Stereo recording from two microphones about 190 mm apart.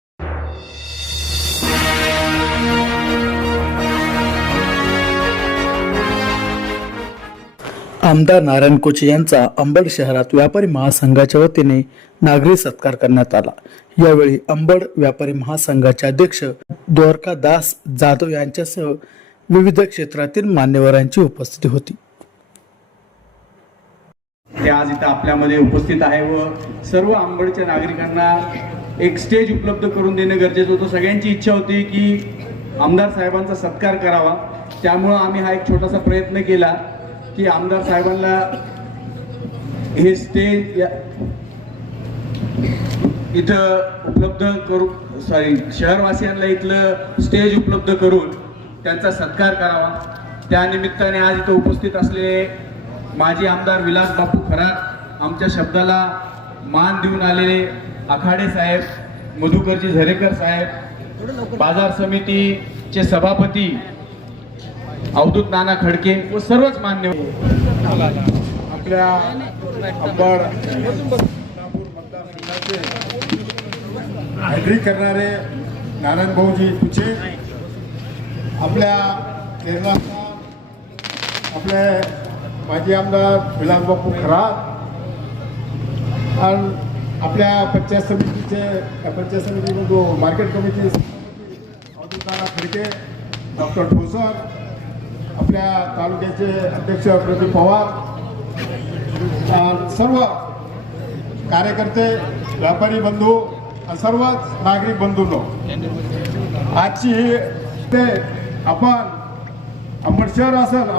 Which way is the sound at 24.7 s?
90° right.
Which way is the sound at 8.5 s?
45° left (ahead or behind).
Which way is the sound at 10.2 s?
45° left (ahead or behind).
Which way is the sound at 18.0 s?
40° left (ahead or behind).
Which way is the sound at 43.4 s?
80° right.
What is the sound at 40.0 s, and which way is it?
Speech, 80° right.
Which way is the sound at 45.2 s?
75° right (ahead or behind).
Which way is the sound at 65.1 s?
30° right (ahead or behind).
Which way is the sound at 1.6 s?
Centre (ahead or behind).